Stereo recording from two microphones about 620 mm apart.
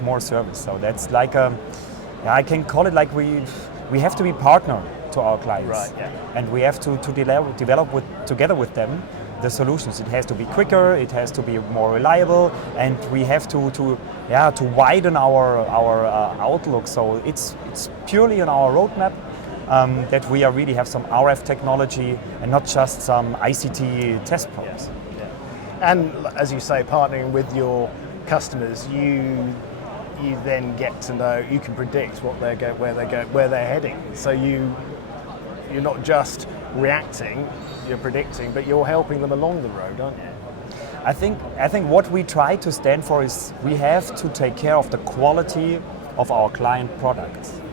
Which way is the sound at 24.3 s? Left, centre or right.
Right.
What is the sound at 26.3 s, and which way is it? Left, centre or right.
Speech, left.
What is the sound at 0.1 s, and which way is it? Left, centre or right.
Speech, right.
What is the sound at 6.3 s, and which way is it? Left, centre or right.
Speech, right.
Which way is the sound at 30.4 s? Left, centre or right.
Left.